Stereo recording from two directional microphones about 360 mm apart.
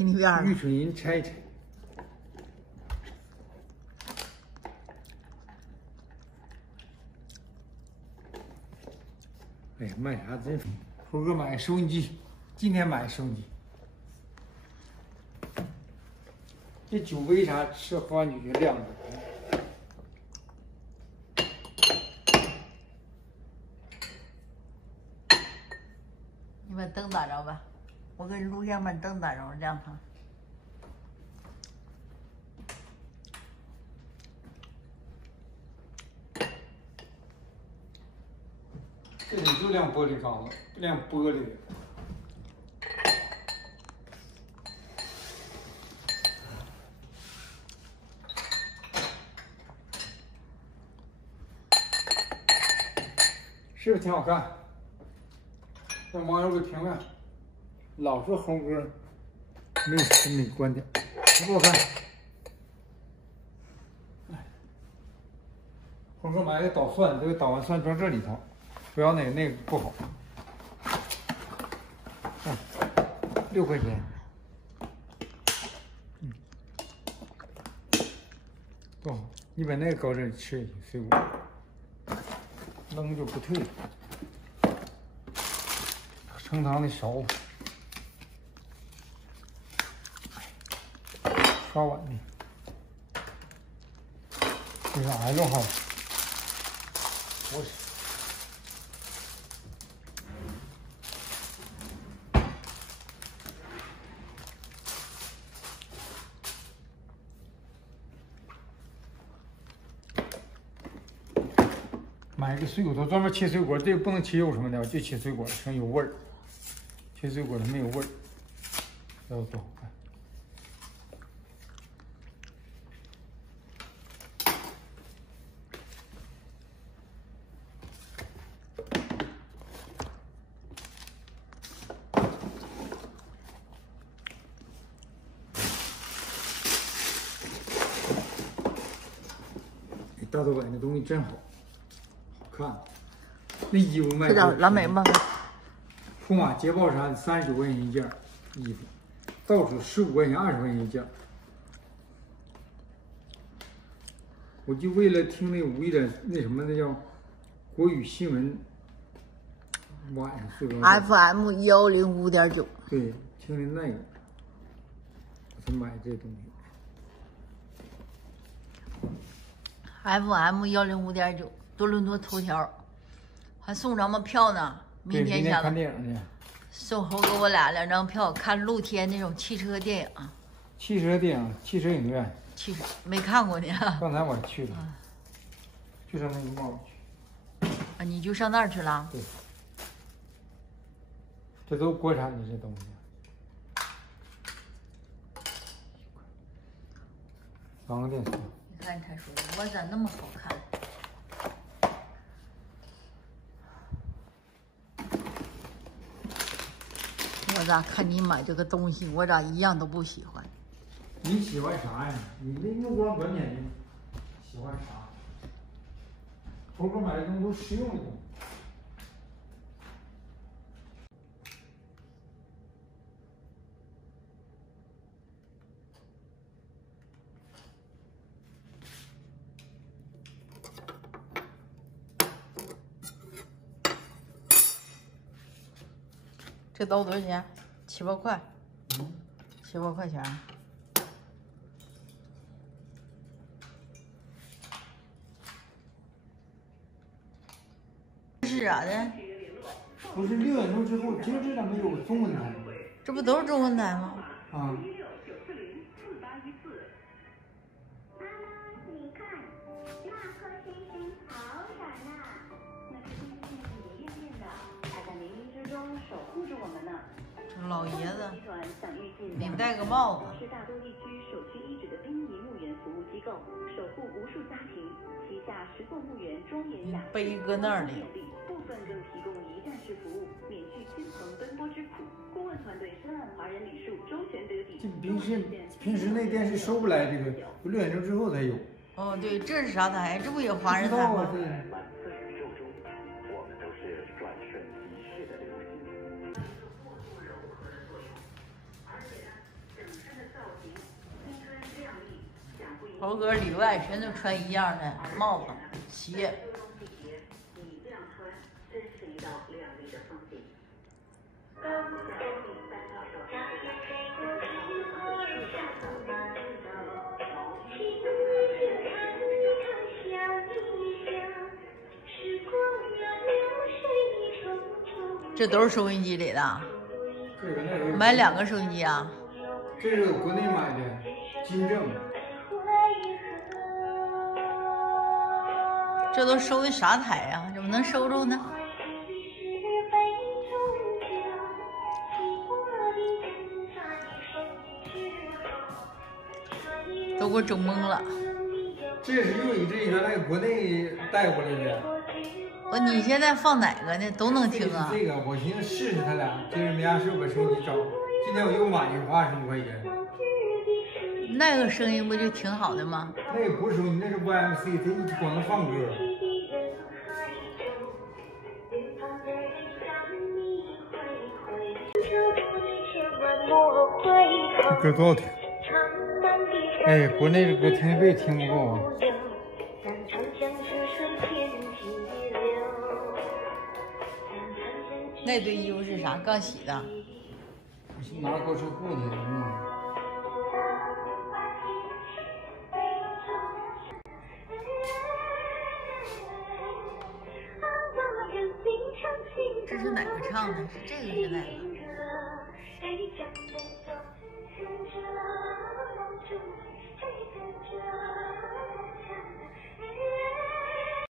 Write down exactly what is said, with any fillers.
里边玉春银拆一拆。哎呀，卖啥真？猴哥买收音机，今天买收音机。这酒为啥吃喝完酒就亮着？ 你把灯打着吧，我给录像把灯打着，亮堂。这里就亮玻璃缸子，亮玻璃的。是不是挺好看？ 让网友给评论，老说猴哥没有审美观点，不好看。猴哥买个捣蒜，这个捣完蒜装这里头，不要那个那个不好。嗯，六块钱。嗯，多好！你把那个搁这里吃也行，随我。扔就不退了。 盛汤的勺，刷碗的，这是 L 号，我是买个水果刀，专门切水果，这个不能切肉什么的，就切水果，省有味儿。 切水果它没有味儿，要多好看。大豆买的东西真好，好看。那衣服卖这叫蓝莓吗？ 铺马捷豹衫三十九块钱一件衣服，到手十五块钱、二十块钱一件。我就为了听那无意的那什么，那叫国语新闻，晚上睡不着。F M 幺零五点九。对，听的那个，我才买这东西。F M 幺零五点九，多伦多头条，还送咱们票呢。 明天下看电影去，送猴给我俩两张票，看露天那种汽车电影。汽车电影，汽车影院。汽车没看过呢。刚才我去了，啊、就上那个帽去。啊，你就上那儿去了？对。这都国产的这东西。当个电视。你看他说的，我咋那么好看？ 我咋看你买这个东西，我咋一样都不喜欢？你喜欢啥呀？你那目光短浅的，喜欢啥？猴哥买的东西都实用的东西。 这刀多少钱？七八块，嗯，七八块钱。是啥的？不是六点钟之后，今儿这没有中文台。这不都是中文台吗？啊。这老爷子领戴个帽子。是大多地区首屈一指的殡仪墓园服务机构，守护无数家庭。旗下十座墓园庄严雅致，碑搁那里。部分更提供一站式服务，免去亲朋奔波之苦。顾问团队深谙华人礼数，周全得体。平时平时那电视收不来这个，六点钟之后才有。哦，对，这是啥台？这不也华人台吗？豪哥里外全都穿一样的帽子、鞋。你这样穿，真是一道亮丽的风景。这都是收音机里的。这个那个。买两个收音机啊？这是国内买的，金正。这都收的啥台呀、啊？怎么能收着呢？都给我整懵了。这是又以这原来国内带过来的。我你现在放哪个呢？都能听啊。这个我寻思试试他俩，今儿没啥事把收音机找。今天我又买一个花十五块钱。那个声音不就挺好的吗？那也不是收音，那是 Y M C， 它一光能放歌。这歌多好听！哎，国内的歌听一辈子听不够啊。那堆衣服是啥？刚洗的？是拿高车库的。嗯。这是哪个唱的？是这个是哪个？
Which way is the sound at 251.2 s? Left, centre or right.
Centre.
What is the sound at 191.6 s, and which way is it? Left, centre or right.
Speech, centre.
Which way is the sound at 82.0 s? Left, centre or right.
Centre.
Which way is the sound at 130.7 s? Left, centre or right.
Centre.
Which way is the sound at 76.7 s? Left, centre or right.
Centre.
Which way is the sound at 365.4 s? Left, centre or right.
Centre.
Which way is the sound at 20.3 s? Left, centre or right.
Centre.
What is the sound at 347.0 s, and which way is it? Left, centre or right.
Speech, centre.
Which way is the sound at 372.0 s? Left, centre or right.
Centre.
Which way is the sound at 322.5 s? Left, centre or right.
Centre.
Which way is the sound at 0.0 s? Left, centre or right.
Centre.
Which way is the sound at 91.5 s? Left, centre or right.
Centre.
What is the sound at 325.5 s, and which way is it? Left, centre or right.
A woman's voice, centre.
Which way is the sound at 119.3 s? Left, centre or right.
Centre.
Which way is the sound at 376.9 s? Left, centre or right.
Centre.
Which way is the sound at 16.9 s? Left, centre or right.
Centre.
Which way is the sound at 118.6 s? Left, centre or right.
Centre.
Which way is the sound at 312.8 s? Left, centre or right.
Centre.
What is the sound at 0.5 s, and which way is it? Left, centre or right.
Speech, centre.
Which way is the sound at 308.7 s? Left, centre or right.
Centre.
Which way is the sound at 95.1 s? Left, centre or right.
Centre.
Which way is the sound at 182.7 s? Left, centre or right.
Centre.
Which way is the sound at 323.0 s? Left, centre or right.
Centre.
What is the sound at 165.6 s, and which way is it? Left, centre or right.
Speech, centre.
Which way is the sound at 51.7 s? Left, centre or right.
Centre.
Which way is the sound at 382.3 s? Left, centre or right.
Centre.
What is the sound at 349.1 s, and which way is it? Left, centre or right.
A woman's voice, centre.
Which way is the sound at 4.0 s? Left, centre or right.
Centre.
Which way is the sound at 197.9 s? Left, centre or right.
Centre.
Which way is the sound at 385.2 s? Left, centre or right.
Centre.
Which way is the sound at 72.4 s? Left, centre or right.
Centre.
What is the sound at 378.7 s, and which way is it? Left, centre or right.
Music, centre.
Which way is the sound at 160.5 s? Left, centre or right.
Centre.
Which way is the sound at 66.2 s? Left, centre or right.
Centre.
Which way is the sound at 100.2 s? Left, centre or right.
Centre.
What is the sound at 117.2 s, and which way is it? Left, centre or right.
Speech, centre.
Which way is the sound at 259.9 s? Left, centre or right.
Centre.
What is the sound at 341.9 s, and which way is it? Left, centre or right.
Music, centre.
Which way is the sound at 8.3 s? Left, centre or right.
Centre.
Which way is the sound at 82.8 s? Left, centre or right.
Centre.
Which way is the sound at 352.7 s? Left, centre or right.
Centre.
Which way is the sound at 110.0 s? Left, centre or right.
Centre.